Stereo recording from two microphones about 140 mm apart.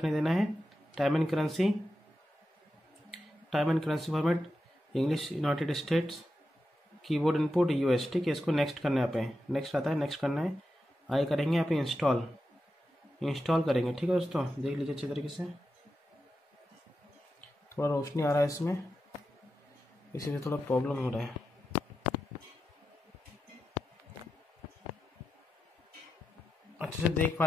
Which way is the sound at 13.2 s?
Centre (ahead or behind).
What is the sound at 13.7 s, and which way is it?
Speech, centre (ahead or behind).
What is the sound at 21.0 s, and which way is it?
Speech, centre (ahead or behind).